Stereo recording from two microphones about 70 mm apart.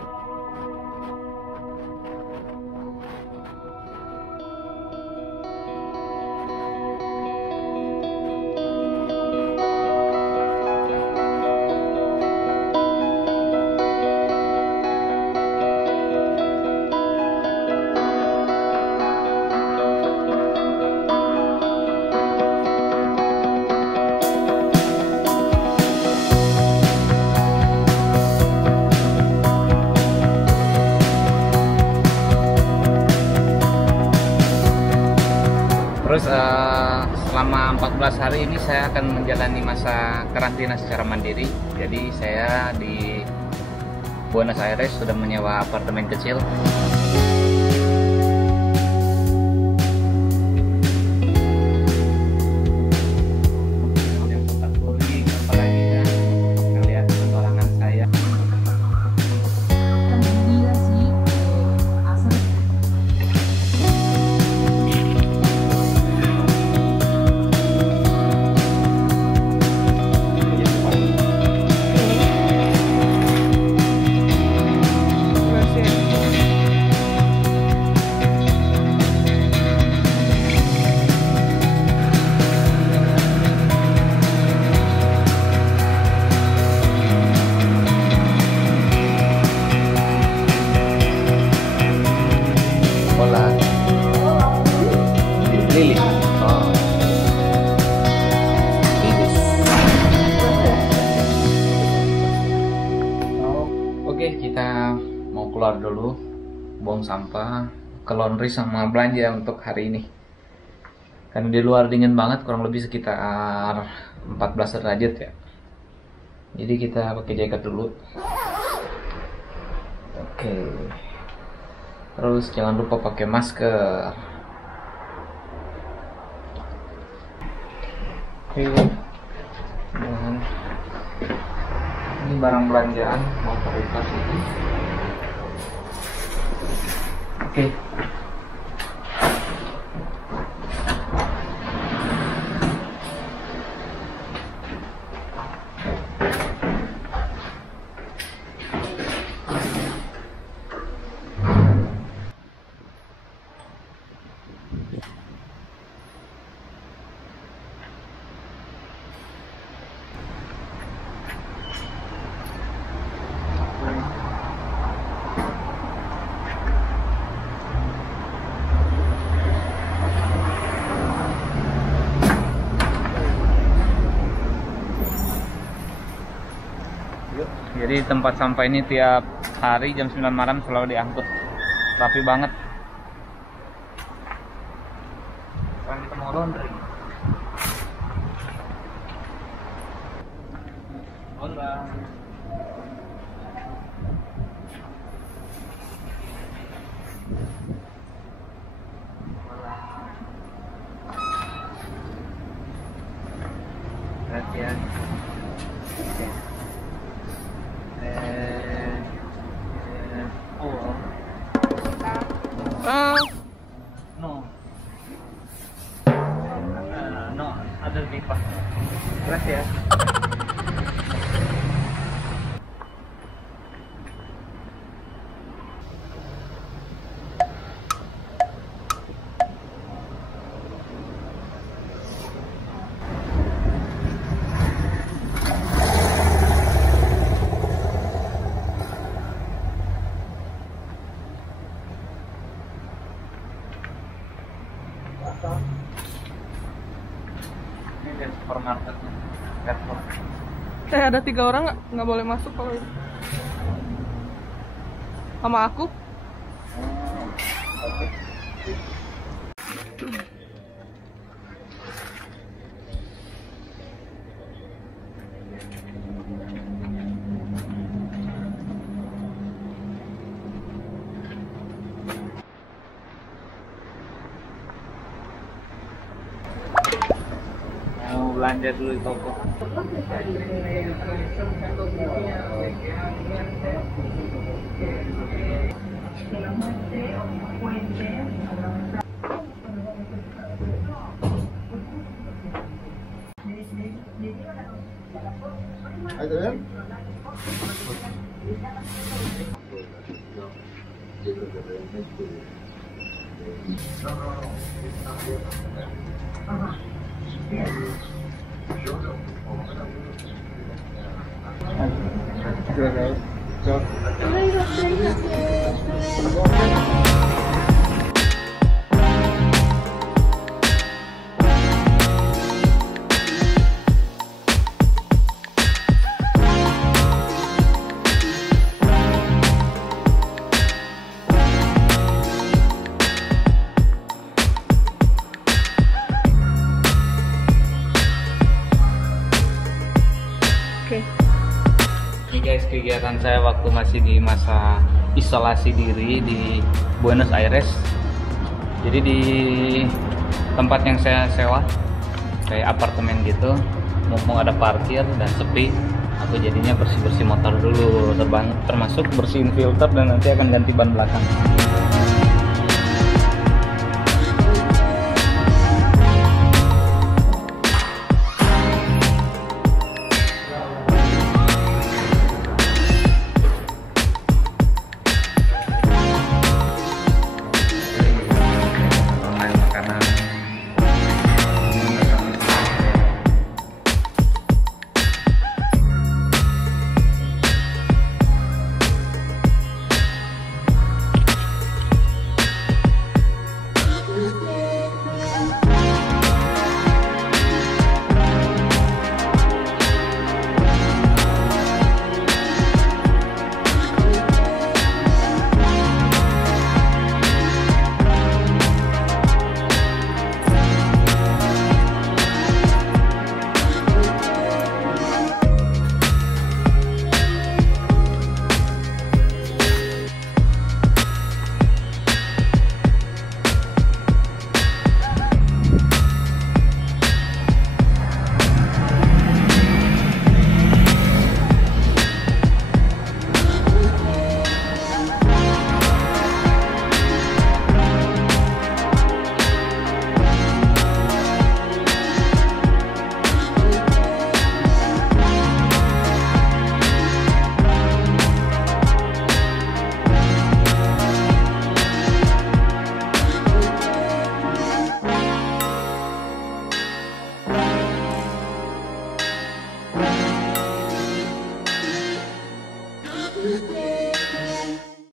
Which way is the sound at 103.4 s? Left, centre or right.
Centre.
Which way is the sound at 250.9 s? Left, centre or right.
Left.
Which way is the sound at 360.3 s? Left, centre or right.
Left.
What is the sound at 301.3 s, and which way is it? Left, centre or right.
Vehicle, right.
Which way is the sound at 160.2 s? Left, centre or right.
Centre.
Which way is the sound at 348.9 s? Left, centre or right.
Centre.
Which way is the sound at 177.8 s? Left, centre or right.
Centre.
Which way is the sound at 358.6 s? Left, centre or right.
Centre.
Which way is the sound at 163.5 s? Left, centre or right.
Centre.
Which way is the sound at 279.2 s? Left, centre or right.
Left.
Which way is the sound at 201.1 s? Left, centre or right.
Centre.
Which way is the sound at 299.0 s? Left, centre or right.
Centre.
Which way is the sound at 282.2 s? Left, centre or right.
Centre.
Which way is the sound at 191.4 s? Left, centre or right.
Centre.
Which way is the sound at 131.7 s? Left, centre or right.
Centre.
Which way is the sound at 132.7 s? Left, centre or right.
Left.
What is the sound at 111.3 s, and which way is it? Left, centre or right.
Speech, centre.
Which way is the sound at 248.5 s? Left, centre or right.
Centre.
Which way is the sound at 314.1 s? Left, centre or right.
Centre.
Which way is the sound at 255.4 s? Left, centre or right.
Centre.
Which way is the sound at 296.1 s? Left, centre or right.
Centre.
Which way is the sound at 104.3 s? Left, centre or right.
Centre.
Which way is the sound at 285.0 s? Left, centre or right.
Right.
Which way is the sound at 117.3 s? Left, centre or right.
Centre.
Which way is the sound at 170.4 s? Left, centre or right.
Left.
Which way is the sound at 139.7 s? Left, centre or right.
Centre.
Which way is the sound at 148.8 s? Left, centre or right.
Right.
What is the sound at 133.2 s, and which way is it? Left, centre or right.
Speech, centre.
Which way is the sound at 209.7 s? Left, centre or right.
Centre.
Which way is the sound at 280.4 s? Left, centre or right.
Right.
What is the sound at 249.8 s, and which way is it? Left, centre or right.
Vehicle, centre.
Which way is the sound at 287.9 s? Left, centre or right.
Centre.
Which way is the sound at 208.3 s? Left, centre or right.
Centre.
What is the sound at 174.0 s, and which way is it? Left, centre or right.
Vehicle, right.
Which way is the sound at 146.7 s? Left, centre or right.
Centre.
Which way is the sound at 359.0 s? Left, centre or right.
Centre.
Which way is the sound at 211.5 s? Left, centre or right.
Centre.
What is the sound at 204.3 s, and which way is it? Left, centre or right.
Vehicle, centre.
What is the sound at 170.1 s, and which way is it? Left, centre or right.
Vehicle, centre.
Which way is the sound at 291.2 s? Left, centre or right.
Right.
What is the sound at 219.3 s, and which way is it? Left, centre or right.
Speech, centre.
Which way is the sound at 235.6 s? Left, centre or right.
Left.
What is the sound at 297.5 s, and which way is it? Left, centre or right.
Hiss, centre.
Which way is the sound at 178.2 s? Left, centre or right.
Centre.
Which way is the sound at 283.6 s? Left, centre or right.
Centre.